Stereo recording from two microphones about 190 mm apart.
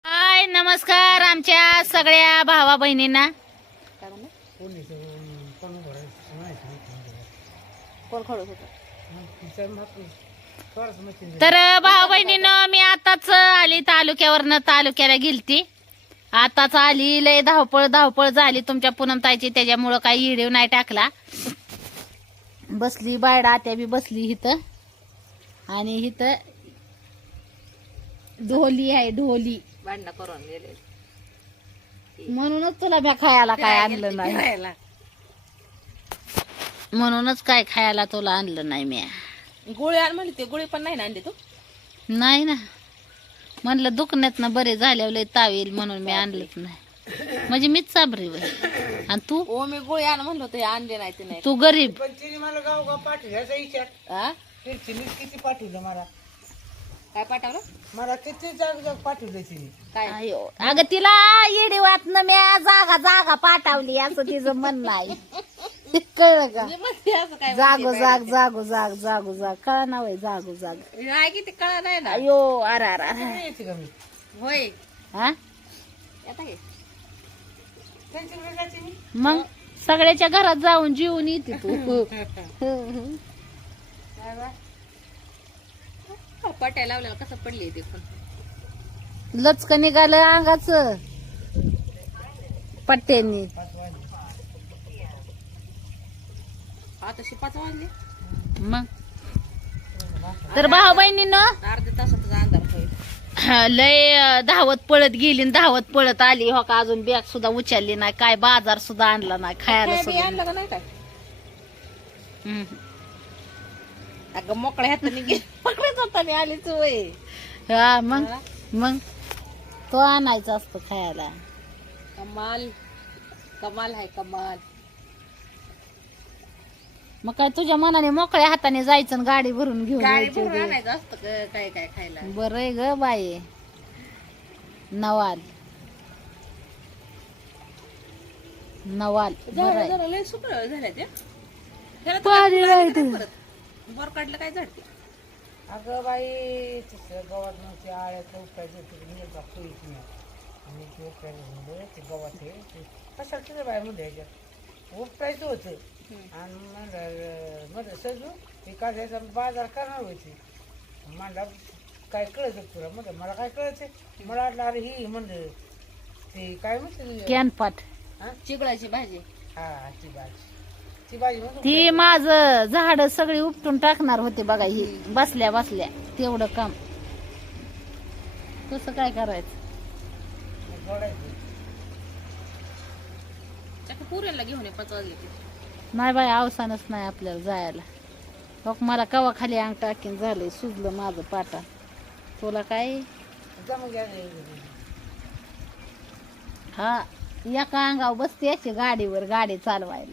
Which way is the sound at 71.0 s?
50° left (ahead or behind).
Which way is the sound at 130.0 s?
60° left (ahead or behind).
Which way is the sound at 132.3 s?
Centre (ahead or behind).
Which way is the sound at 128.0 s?
5° right (ahead or behind).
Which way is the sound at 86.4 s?
55° left (ahead or behind).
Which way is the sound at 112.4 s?
Centre (ahead or behind).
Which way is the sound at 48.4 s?
55° left (ahead or behind).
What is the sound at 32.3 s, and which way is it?
A child's voice, 40° right (ahead or behind).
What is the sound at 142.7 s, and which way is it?
Speech, 10° right (ahead or behind).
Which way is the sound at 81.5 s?
55° left (ahead or behind).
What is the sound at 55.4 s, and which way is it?
Speech, 40° left (ahead or behind).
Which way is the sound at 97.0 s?
65° left (ahead or behind).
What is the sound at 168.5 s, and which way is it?
A woman's voice, 60° left (ahead or behind).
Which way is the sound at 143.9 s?
60° left (ahead or behind).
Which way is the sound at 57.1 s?
55° left (ahead or behind).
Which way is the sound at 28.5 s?
45° right (ahead or behind).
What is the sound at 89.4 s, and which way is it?
Speech, 15° right (ahead or behind).